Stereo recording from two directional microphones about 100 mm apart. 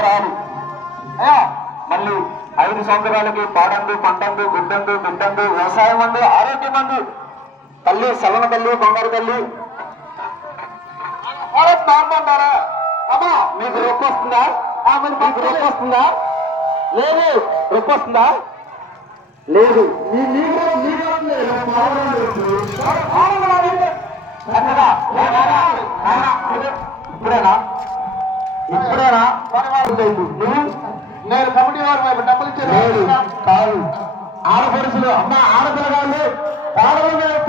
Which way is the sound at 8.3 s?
30° left (ahead or behind).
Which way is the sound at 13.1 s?
45° right (ahead or behind).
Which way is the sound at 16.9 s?
75° right (ahead or behind).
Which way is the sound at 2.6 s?
15° right (ahead or behind).